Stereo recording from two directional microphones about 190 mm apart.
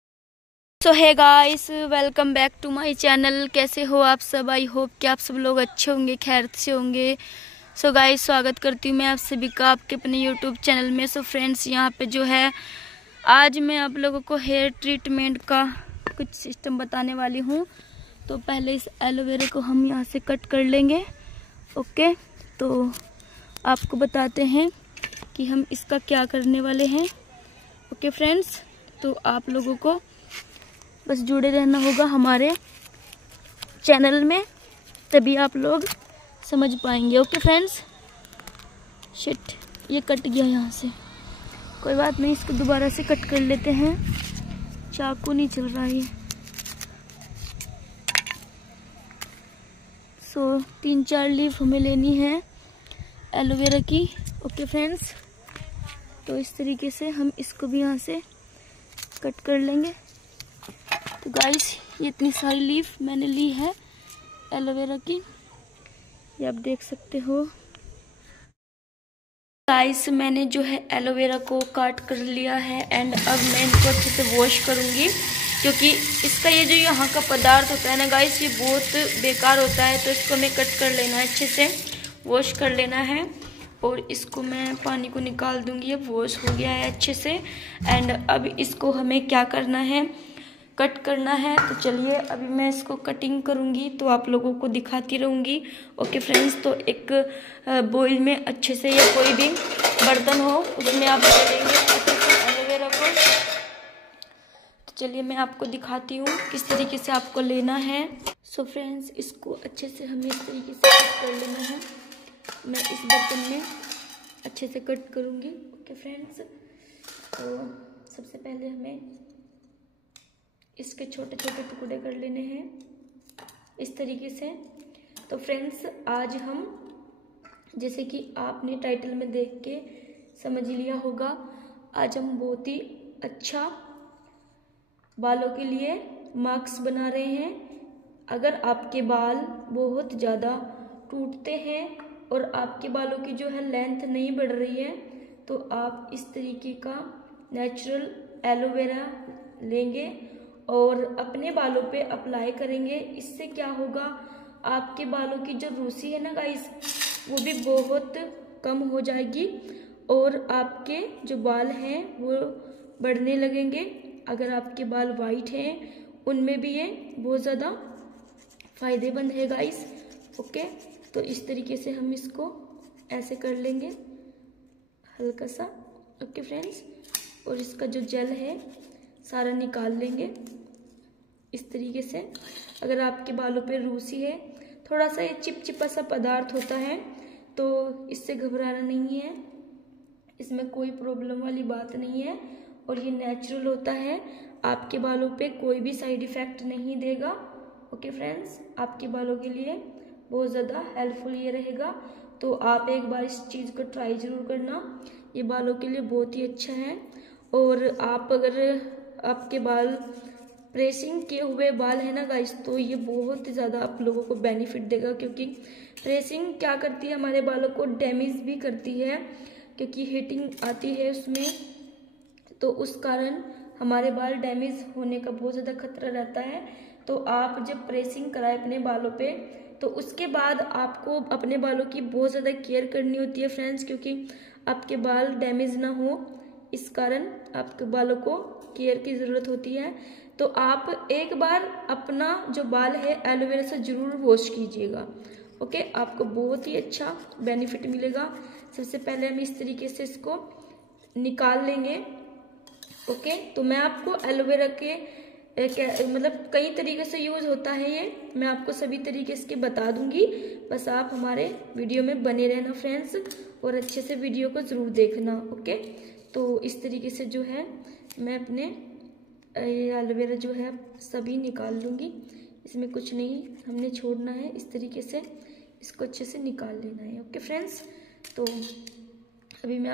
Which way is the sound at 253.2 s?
55° right (ahead or behind).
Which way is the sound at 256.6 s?
55° right (ahead or behind).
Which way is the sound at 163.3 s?
55° right (ahead or behind).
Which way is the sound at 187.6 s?
55° right (ahead or behind).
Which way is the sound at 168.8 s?
55° right (ahead or behind).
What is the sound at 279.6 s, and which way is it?
Speech, 55° right (ahead or behind).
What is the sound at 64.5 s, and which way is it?
Speech, 25° left (ahead or behind).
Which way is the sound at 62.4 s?
35° left (ahead or behind).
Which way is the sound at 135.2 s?
50° right (ahead or behind).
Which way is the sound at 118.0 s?
50° right (ahead or behind).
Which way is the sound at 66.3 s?
10° left (ahead or behind).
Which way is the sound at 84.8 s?
Centre (ahead or behind).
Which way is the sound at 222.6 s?
55° right (ahead or behind).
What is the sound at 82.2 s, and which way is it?
Speech, 5° right (ahead or behind).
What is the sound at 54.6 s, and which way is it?
Speech, 20° left (ahead or behind).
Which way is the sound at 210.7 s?
55° right (ahead or behind).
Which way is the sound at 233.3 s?
55° right (ahead or behind).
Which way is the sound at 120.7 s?
50° right (ahead or behind).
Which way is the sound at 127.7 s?
50° right (ahead or behind).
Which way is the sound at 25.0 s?
40° left (ahead or behind).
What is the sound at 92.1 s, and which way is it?
Speech, 15° right (ahead or behind).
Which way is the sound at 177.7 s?
50° right (ahead or behind).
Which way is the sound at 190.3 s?
50° right (ahead or behind).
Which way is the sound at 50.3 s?
10° left (ahead or behind).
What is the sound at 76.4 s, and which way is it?
Speech, 5° right (ahead or behind).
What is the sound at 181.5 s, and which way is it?
A woman's voice, 55° right (ahead or behind).